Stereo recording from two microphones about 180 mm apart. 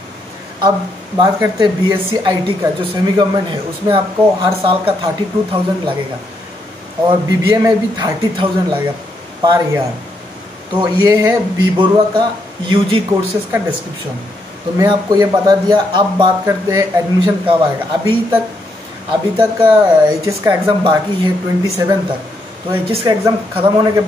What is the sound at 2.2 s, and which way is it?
Speech, 25° right (ahead or behind).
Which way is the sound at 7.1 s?
25° right (ahead or behind).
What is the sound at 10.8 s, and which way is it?
Speech, 20° right (ahead or behind).